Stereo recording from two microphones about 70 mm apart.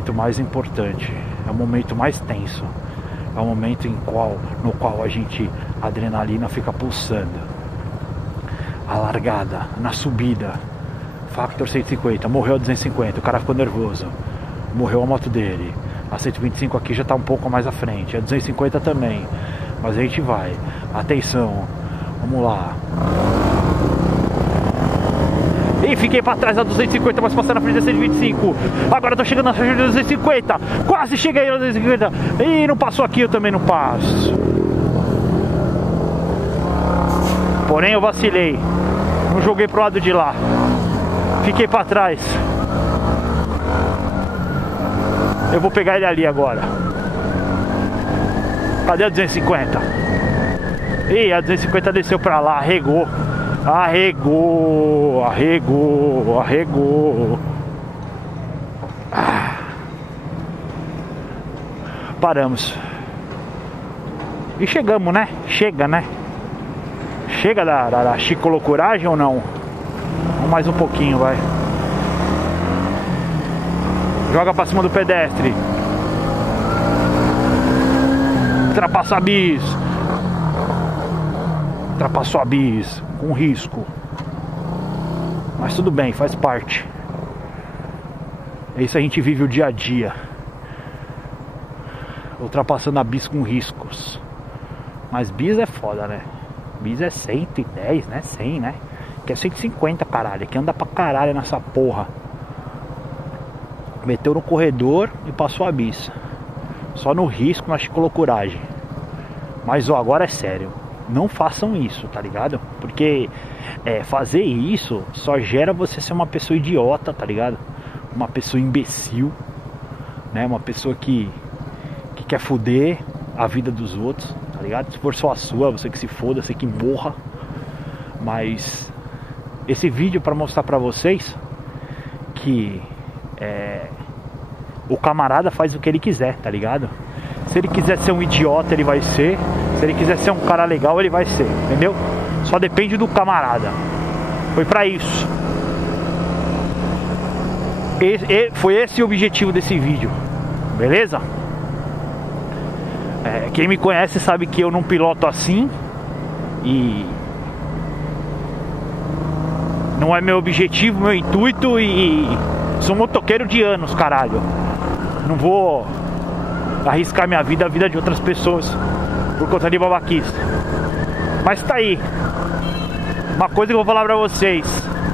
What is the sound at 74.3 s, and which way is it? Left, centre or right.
Speech, centre.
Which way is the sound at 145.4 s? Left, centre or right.
Left.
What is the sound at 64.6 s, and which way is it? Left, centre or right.
Speech, centre.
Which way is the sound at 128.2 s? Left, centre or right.
Centre.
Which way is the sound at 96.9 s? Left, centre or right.
Left.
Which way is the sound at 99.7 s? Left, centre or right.
Centre.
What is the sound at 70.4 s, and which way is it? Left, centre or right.
Speech, centre.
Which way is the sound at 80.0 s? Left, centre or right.
Right.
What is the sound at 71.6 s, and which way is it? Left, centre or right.
Vehicle, left.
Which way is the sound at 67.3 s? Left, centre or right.
Centre.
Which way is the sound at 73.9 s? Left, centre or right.
Left.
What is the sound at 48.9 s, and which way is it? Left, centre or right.
Speech, centre.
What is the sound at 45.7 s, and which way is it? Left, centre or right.
Speech, centre.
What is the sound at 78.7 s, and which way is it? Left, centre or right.
Speech, centre.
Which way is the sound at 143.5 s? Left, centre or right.
Left.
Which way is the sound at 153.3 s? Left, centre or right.
Centre.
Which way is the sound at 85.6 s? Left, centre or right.
Centre.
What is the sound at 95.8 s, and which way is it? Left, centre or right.
Speech, centre.